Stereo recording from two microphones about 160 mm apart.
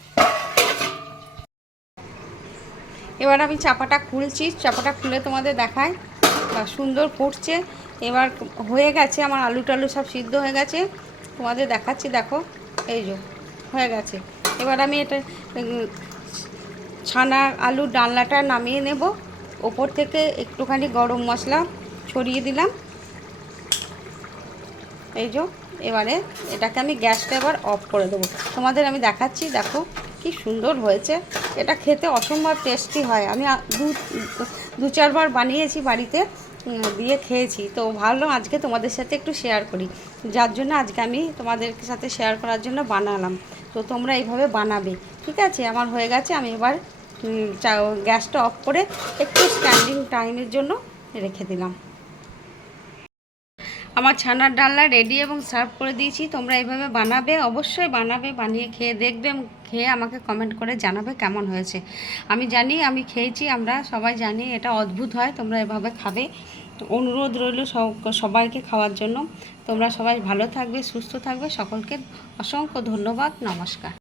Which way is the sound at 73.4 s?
25° left (ahead or behind).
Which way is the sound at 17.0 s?
Centre (ahead or behind).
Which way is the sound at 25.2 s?
5° right (ahead or behind).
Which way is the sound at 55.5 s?
30° left (ahead or behind).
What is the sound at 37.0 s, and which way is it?
A woman's voice, 10° right (ahead or behind).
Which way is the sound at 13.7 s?
5° right (ahead or behind).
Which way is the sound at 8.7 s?
10° right (ahead or behind).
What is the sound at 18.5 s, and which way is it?
Speech, 10° right (ahead or behind).